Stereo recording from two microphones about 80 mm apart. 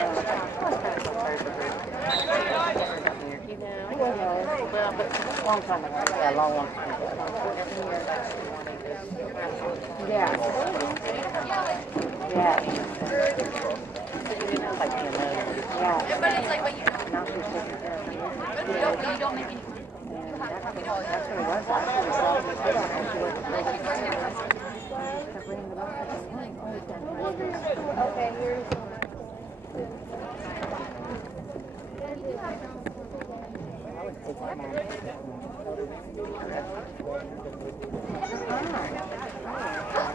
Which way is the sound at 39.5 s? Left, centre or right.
Left.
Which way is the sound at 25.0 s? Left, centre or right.
Left.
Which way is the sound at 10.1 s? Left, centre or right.
Left.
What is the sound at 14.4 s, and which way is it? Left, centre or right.
Speech, left.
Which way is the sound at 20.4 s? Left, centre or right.
Left.